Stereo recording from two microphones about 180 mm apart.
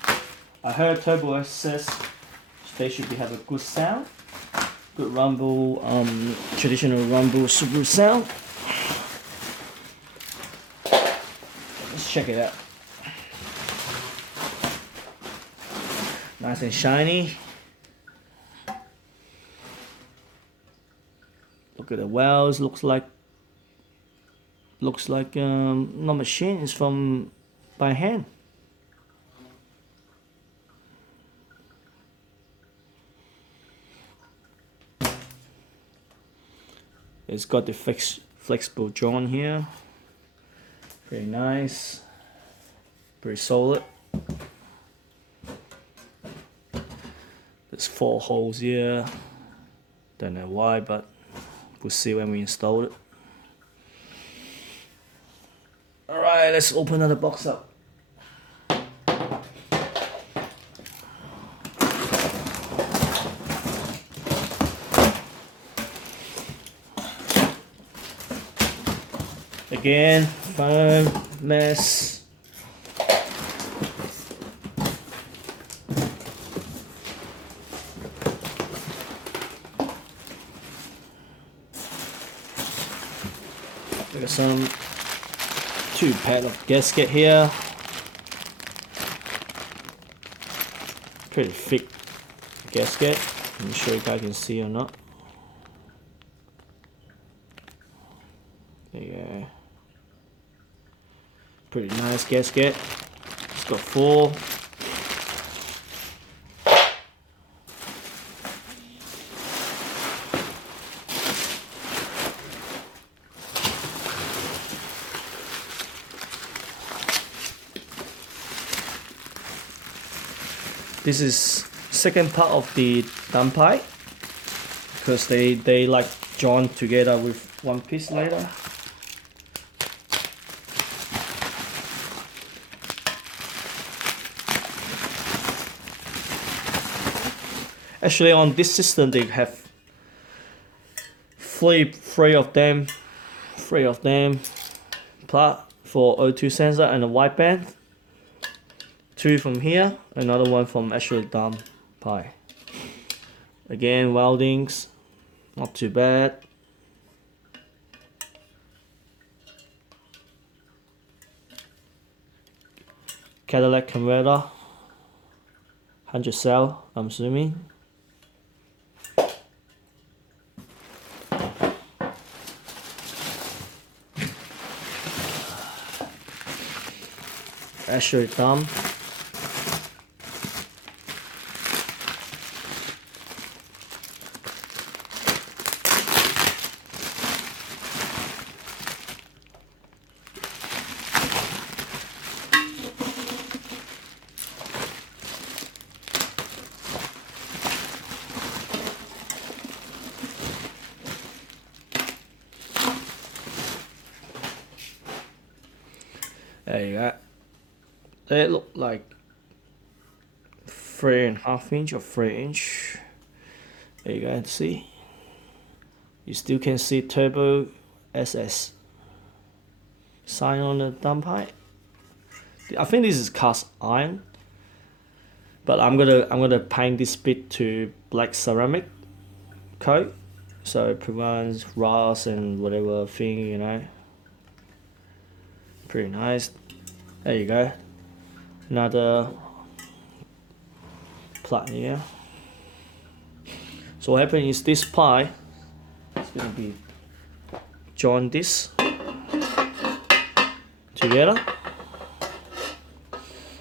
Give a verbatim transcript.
I heard Turbo S S, they should be, have a good sound, good rumble, um, traditional rumble Subaru sound. Let's check it out. Nice and shiny. Look at the wells. Looks like looks like um, not machine. It's from by hand. It's got the flex, flexible joint here. Very nice. Very solid. There's four holes here. Don't know why, but we'll see when we install it. Alright, let's open another box up. Again, foam, mess. We got some two pack of gasket here. Pretty thick gasket. I'm not sure if I can see or not. There you go. Pretty nice gasket. It's got four. This is second part of the dump pipe because they they like joined together with one piece later. Actually, on this system, they have three, three of them, three of them, plug for O two sensor and a wideband. Two from here, another one from actually dump pipe. Again, weldings, not too bad. Cadillac converter, one hundred cell, I'm assuming. Actually dump. There you go. They look like three and a half inch or three inch. There you go. See, you still can see Turbo S S sign on the dump pipe. I think this is cast iron, but I'm gonna I'm gonna paint this bit to black ceramic coat, so it prevents rust and whatever thing, you know. Pretty nice. There you go. Another plug here. So what happens is this pipe is going to be join this together.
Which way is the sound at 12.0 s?
40° right (ahead or behind).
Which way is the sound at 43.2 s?
55° right (ahead or behind).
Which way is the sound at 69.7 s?
50° right (ahead or behind).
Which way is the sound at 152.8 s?
45° right (ahead or behind).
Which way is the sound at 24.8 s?
40° right (ahead or behind).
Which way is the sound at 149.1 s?
55° right (ahead or behind).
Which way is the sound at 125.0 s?
55° right (ahead or behind).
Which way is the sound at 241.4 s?
40° right (ahead or behind).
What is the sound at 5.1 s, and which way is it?
Speech, 40° right (ahead or behind).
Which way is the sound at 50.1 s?
55° right (ahead or behind).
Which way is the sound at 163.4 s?
35° right (ahead or behind).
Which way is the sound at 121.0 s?
55° right (ahead or behind).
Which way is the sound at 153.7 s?
50° right (ahead or behind).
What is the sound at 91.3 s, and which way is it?
Speech, 40° right (ahead or behind).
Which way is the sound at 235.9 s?
50° right (ahead or behind).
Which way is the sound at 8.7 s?
40° right (ahead or behind).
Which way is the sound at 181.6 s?
15° right (ahead or behind).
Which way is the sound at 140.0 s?
55° right (ahead or behind).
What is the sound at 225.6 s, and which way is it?
Speech, 45° right (ahead or behind).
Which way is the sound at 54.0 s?
50° right (ahead or behind).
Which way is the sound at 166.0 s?
35° right (ahead or behind).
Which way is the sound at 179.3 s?
15° left (ahead or behind).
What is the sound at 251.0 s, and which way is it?
Cutlery, 40° right (ahead or behind).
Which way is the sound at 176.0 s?
20° right (ahead or behind).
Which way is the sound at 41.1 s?
50° right (ahead or behind).